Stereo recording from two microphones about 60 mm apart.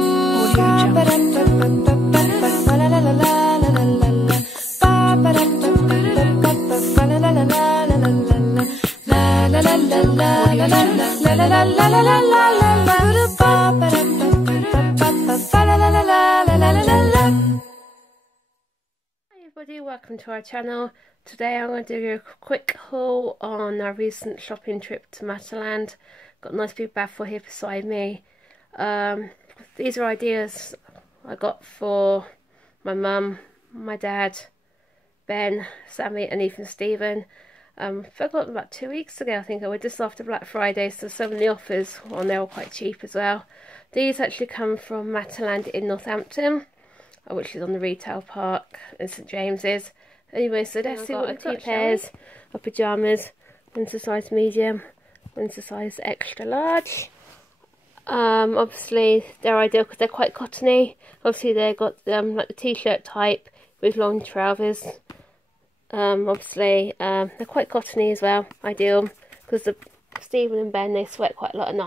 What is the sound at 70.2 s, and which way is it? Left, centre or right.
Speech, centre.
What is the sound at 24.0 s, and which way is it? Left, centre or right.
Speech, centre.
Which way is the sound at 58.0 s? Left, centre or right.
Left.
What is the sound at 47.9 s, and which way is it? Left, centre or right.
A woman's voice, centre.